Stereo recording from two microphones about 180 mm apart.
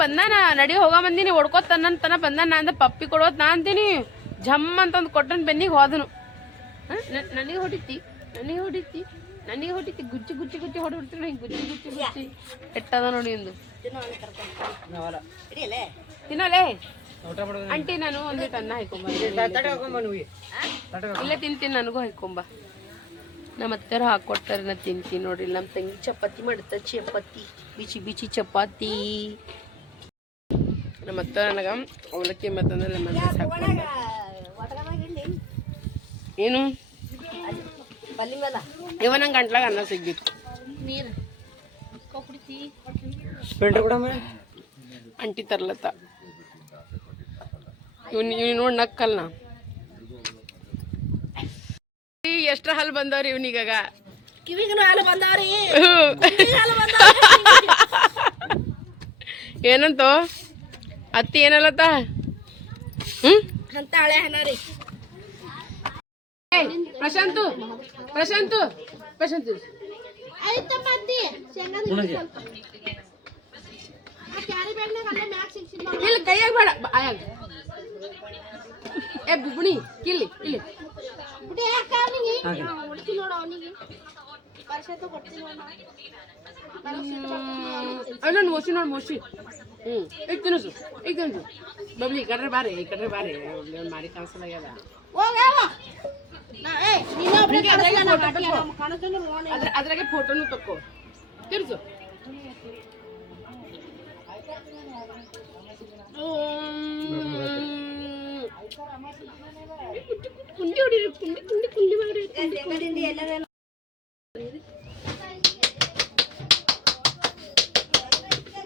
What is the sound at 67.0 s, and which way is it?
A woman's voice, 5° right (ahead or behind).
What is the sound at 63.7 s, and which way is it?
A woman's voice, 65° right (ahead or behind).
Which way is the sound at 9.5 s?
Centre (ahead or behind).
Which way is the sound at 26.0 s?
50° left (ahead or behind).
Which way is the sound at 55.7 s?
5° right (ahead or behind).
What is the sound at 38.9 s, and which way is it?
Speech, 10° left (ahead or behind).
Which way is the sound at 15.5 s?
20° right (ahead or behind).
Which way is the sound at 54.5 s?
70° right (ahead or behind).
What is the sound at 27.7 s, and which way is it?
Speech, 20° left (ahead or behind).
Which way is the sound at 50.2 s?
55° right (ahead or behind).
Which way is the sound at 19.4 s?
30° right (ahead or behind).